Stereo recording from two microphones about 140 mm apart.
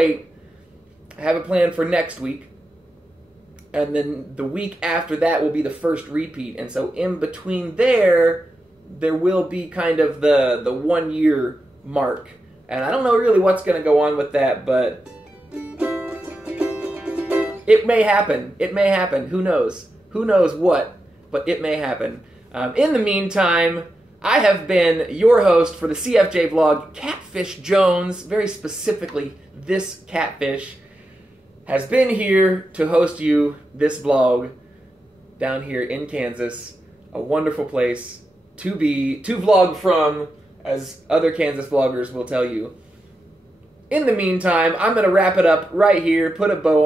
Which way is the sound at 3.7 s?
10° right (ahead or behind).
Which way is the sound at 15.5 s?
10° right (ahead or behind).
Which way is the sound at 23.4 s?
5° right (ahead or behind).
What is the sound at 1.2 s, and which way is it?
Speech, 10° right (ahead or behind).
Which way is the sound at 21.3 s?
5° right (ahead or behind).